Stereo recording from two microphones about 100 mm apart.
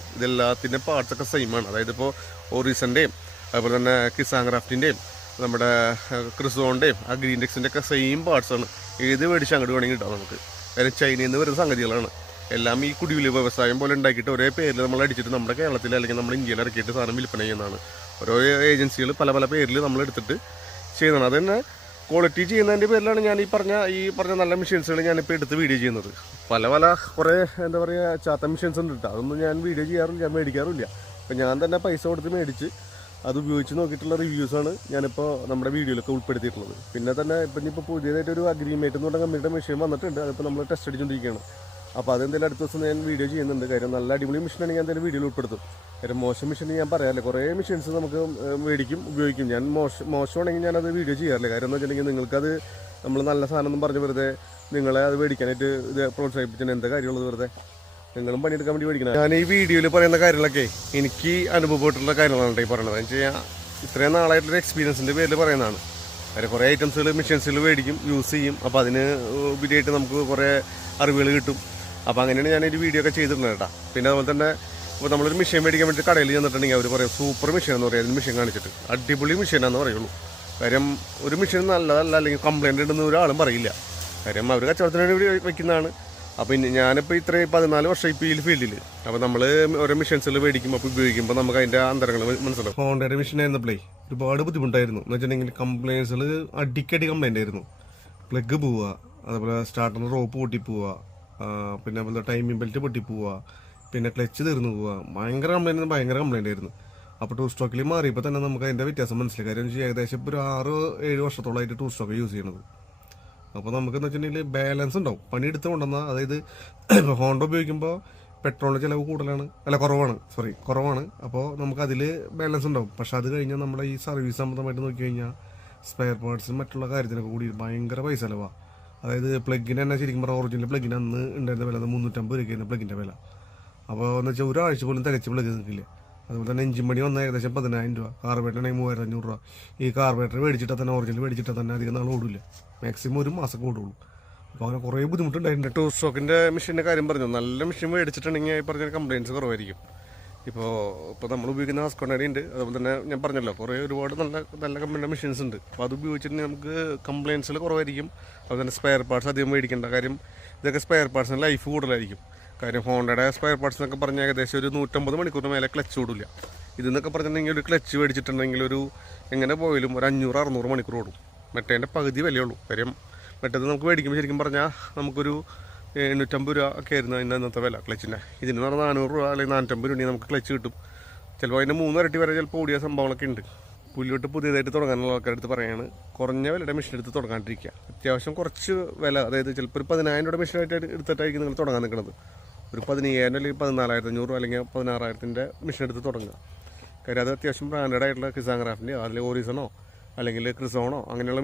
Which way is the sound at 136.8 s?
90° right.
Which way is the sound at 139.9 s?
90° right.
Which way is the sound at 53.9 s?
35° left (ahead or behind).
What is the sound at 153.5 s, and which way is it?
A man's voice, 20° left (ahead or behind).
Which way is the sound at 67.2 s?
20° left (ahead or behind).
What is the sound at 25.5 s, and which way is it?
Speech, 15° left (ahead or behind).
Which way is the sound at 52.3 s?
30° left (ahead or behind).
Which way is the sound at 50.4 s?
25° left (ahead or behind).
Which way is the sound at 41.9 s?
30° left (ahead or behind).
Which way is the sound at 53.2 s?
45° left (ahead or behind).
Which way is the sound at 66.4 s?
15° left (ahead or behind).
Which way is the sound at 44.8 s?
35° left (ahead or behind).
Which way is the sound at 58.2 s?
40° left (ahead or behind).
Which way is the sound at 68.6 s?
15° left (ahead or behind).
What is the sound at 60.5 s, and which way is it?
Speech, 10° left (ahead or behind).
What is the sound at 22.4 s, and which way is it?
Speech, 5° left (ahead or behind).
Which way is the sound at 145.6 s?
20° left (ahead or behind).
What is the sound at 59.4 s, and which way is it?
Speech, 15° left (ahead or behind).